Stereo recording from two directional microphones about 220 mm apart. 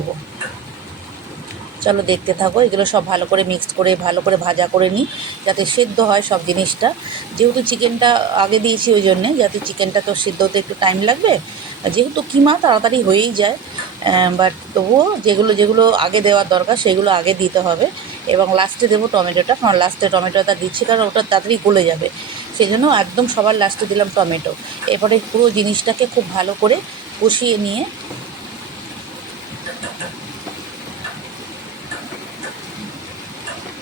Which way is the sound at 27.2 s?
20° right (ahead or behind).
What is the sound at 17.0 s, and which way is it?
Speech, 25° right (ahead or behind).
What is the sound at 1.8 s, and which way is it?
A woman's voice, 20° right (ahead or behind).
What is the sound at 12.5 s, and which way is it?
A woman's voice, 20° right (ahead or behind).